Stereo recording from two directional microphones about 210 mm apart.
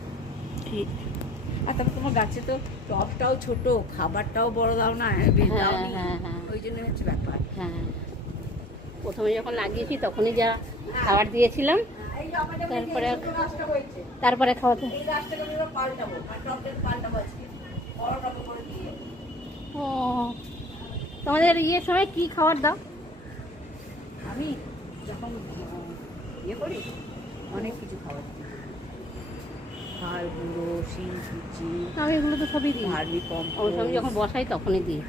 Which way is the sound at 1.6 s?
30° left (ahead or behind).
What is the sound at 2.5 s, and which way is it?
Speech, 50° left (ahead or behind).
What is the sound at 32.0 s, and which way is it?
A woman's voice, 15° left (ahead or behind).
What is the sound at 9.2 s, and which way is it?
A woman's voice, centre (ahead or behind).